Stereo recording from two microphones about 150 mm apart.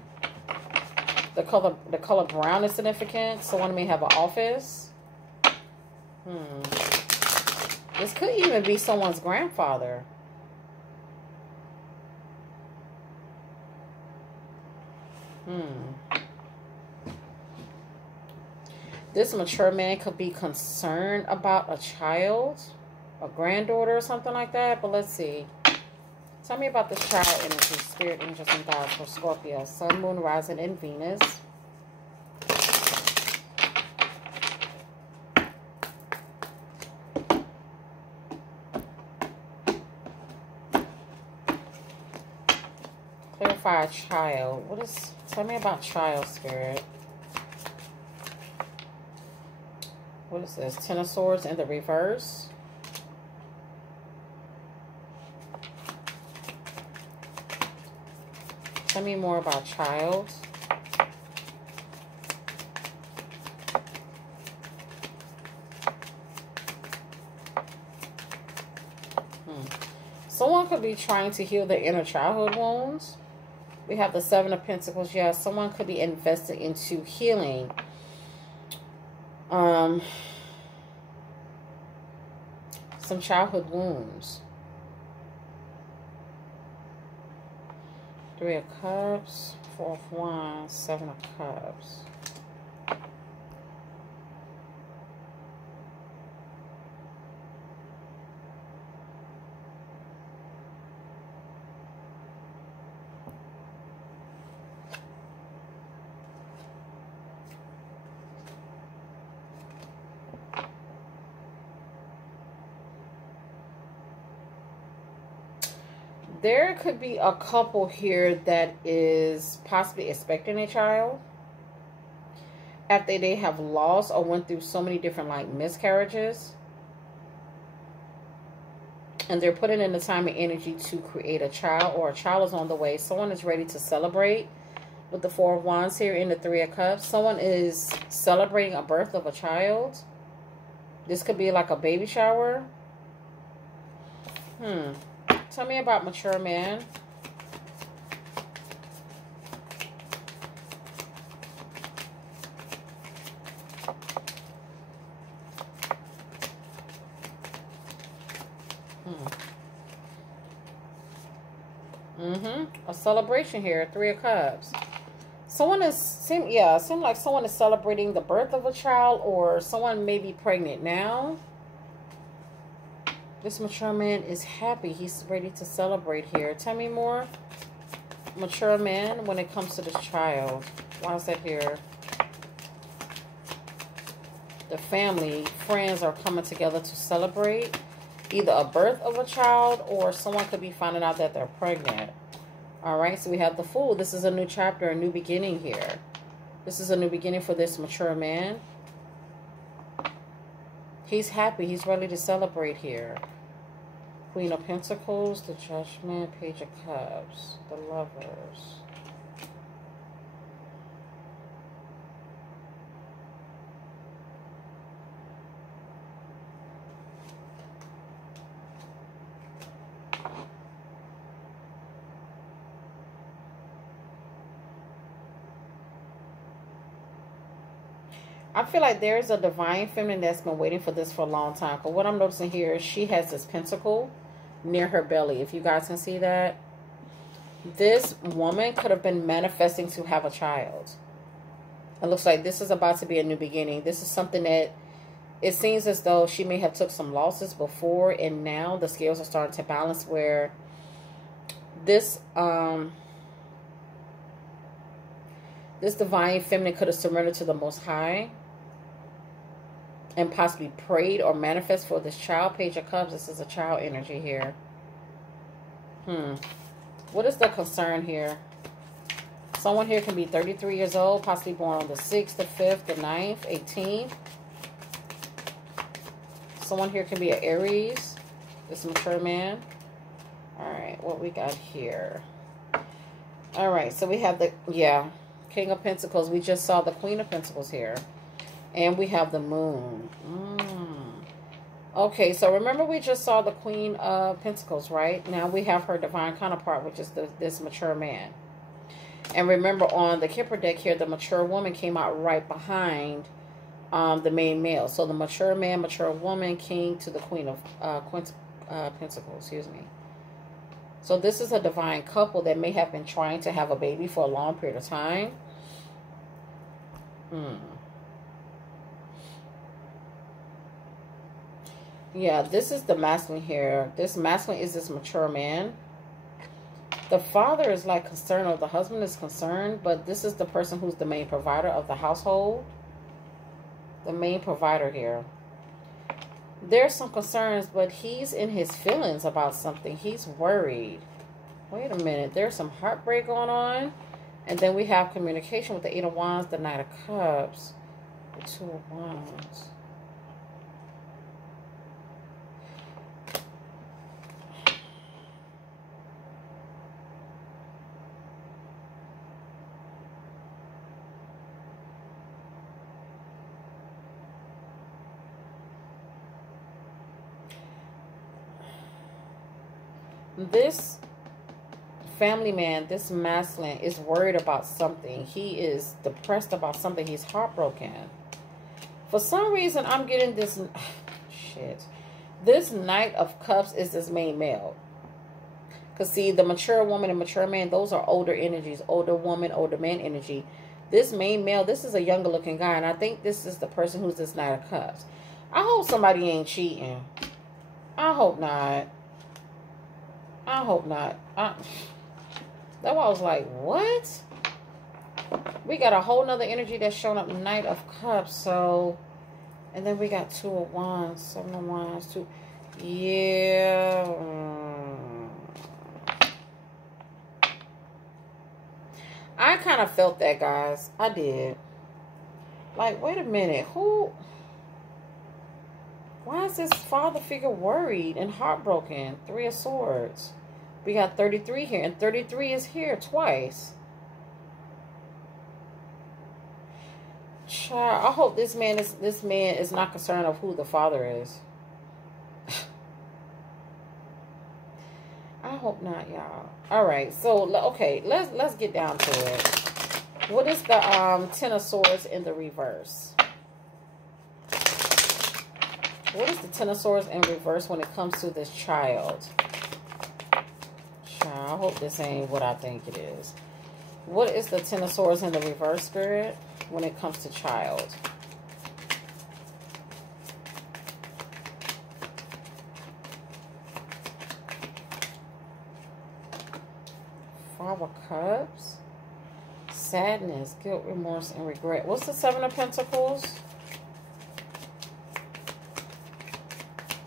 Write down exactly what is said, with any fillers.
The color, the color brown is significant. Someone may have an office. Hmm. This could even be someone's grandfather. Hmm. This mature man could be concerned about a child, a granddaughter or something like that. But let's see. Tell me about this child energy, spirit, angels, and thoughts for Scorpio. Sun, moon, rising, and Venus. Clarify a child. What is, tell me about child spirit. What is this? Ten of Swords in the reverse. Tell me more about child. Hmm. Someone could be trying to heal their inner childhood wounds. We have the Seven of Pentacles. Yeah, someone could be invested into healing. Um, some childhood wounds. Three of Cups, Four of Wands, Seven of Cups. There could be a couple here that is possibly expecting a child after they have lost or went through so many different like miscarriages. And they're putting in the time and energy to create a child, or a child is on the way. Someone is ready to celebrate with the Four of Wands here in the Three of Cups. Someone is celebrating a birth of a child. This could be like a baby shower. Hmm. Tell me about mature man. Hmm. Mm-hmm. A celebration here. Three of Cups. Someone is, seem, yeah, it seems like someone is celebrating the birth of a child, or someone may be pregnant now. This mature man is happy. He's ready to celebrate here. Tell me more. Mature man when it comes to this child. Why is that here? The family, friends are coming together to celebrate either a birth of a child, or someone could be finding out that they're pregnant. All right, so we have the Fool. This is a new chapter, a new beginning here. This is a new beginning for this mature man. He's happy. He's ready to celebrate here. Queen of Pentacles, the Judgment, Page of Cups, the Lovers. I feel like there's a divine feminine that's been waiting for this for a long time. But what I'm noticing here is she has this pentacle near her belly. If you guys can see that. This woman could have been manifesting to have a child. It looks like this is about to be a new beginning. This is something that it seems as though she may have took some losses before, and now the scales are starting to balance, where this um This divine feminine could have surrendered to the Most High and possibly prayed or manifest for this child. Page of Cups. This is a child energy here. Hmm. What is the concern here? Someone here can be thirty-three years old, possibly born on the sixth, the fifth, the ninth, eighteenth. Someone here can be an Aries. This mature man. All right, what we got here? All right, so we have the, yeah, King of Pentacles. We just saw the Queen of Pentacles here. And we have the Moon. Mm. Okay, so remember we just saw the Queen of Pentacles, right? Now we have her divine counterpart, which is the, this mature man. And remember on the Kipper deck here, the mature woman came out right behind um, the main male. So the mature man, mature woman, king to the Queen of uh, Quint uh, Pentacles, excuse me. So this is a divine couple that may have been trying to have a baby for a long period of time. Hmm. Yeah, this is the masculine here. This masculine is this mature man. The father is like concerned, or the husband is concerned, but this is the person who's the main provider of the household. The main provider here. There's some concerns, but he's in his feelings about something. He's worried. Wait a minute. There's some heartbreak going on. And then we have communication with the Eight of Wands, the Knight of Cups, the Two of Wands. This family man, this masculine, is worried about something. He is depressed about something. He's heartbroken. For some reason, I'm getting this... Shit. This Knight of Cups is this main male. Because, see, the mature woman and mature man, those are older energies. Older woman, older man energy. This main male, this is a younger looking guy. And I think this is the person who's this Knight of Cups. I hope somebody ain't cheating. I hope not. I hope not. I, that's why I was like, what? We got a whole nother energy that's showing up, Knight of Cups. So, and then we got Two of Wands, Seven of Wands, two. Yeah. I kind of felt that, guys. I did. Like, wait a minute. Who? Why is this father figure worried and heartbroken? Three of Swords. We got thirty-three here, and thirty-three is here twice. Child, I hope this man is this man is not concerned of who the father is. I hope not, y'all. All right, so okay, let's let's get down to it. What is the um Ten of Swords in the reverse? What is the Ten of Swords in reverse when it comes to this child? Child, I hope this ain't what I think it is. What is the Ten of Swords in the reverse, Spirit, when it comes to child? Five of Cups. Sadness, guilt, remorse, and regret. What's the Seven of Pentacles?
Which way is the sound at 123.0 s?
10° left (ahead or behind).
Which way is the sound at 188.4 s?
35° right (ahead or behind).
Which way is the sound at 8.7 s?
25° right (ahead or behind).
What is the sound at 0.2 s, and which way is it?
Typing, 20° right (ahead or behind).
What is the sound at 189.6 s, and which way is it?
Speech, 10° right (ahead or behind).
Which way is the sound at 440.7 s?
10° left (ahead or behind).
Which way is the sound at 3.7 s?
10° left (ahead or behind).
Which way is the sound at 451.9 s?
10° left (ahead or behind).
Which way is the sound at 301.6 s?
10° left (ahead or behind).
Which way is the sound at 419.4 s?
10° left (ahead or behind).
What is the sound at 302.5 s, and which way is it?
Speech, 50° right (ahead or behind).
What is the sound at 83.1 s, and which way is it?
Speech, 40° right (ahead or behind).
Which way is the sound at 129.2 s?
10° left (ahead or behind).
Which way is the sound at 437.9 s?
10° left (ahead or behind).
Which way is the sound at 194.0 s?
10° left (ahead or behind).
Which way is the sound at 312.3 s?
10° left (ahead or behind).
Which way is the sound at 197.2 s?
10° left (ahead or behind).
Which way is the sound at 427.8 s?
10° left (ahead or behind).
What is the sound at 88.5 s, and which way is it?
Speech, 35° right (ahead or behind).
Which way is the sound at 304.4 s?
10° left (ahead or behind).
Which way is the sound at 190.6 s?
10° left (ahead or behind).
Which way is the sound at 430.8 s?
10° left (ahead or behind).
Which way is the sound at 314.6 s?
10° left (ahead or behind).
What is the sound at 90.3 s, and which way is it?
Speech, 40° right (ahead or behind).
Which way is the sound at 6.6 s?
15° right (ahead or behind).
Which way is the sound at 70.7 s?
10° left (ahead or behind).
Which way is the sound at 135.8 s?
15° left (ahead or behind).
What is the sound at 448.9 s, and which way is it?
Speech, 15° right (ahead or behind).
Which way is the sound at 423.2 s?
40° right (ahead or behind).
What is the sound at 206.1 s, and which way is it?
Speech, 10° left (ahead or behind).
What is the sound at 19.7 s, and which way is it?
A woman's voice, 10° left (ahead or behind).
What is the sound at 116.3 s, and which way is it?
Speech, 10° left (ahead or behind).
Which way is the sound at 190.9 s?
40° right (ahead or behind).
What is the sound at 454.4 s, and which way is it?
Typewriter, 15° right (ahead or behind).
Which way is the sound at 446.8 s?
10° left (ahead or behind).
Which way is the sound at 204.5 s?
35° right (ahead or behind).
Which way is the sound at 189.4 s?
50° right (ahead or behind).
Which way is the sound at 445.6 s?
30° right (ahead or behind).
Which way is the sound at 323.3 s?
10° left (ahead or behind).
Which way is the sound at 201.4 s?
10° left (ahead or behind).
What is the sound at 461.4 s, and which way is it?
Speech, 5° right (ahead or behind).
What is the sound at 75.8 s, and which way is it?
A woman's voice, 10° left (ahead or behind).